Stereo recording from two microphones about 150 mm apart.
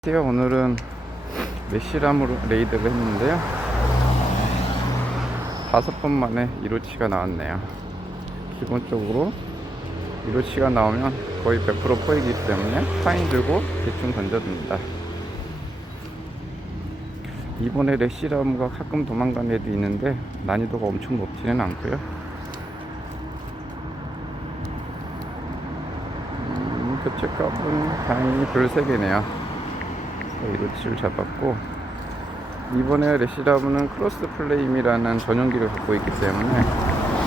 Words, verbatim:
오늘은 메시람으로 레이드를 했는데요, 다섯 번 만에 이로치가 나왔네요. 기본적으로 이로치가 나오면 거의 백 퍼센트 포이기 때문에 파인 들고 대충 던져줍니다. 이번에 레시라무가 가끔 도망가는 애도 있는데 난이도가 엄청 높지는 않고요. 음, 교체값은 다행히 별 세 개네요. 이로치를 잡았고, 이번에 레시라무는 크로스 플레임이라는 전용기를 갖고 있기 때문에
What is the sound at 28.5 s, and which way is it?
Speech, centre (ahead or behind).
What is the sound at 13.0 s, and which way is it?
Speech, centre (ahead or behind).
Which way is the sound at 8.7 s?
5° right (ahead or behind).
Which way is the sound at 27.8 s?
25° right (ahead or behind).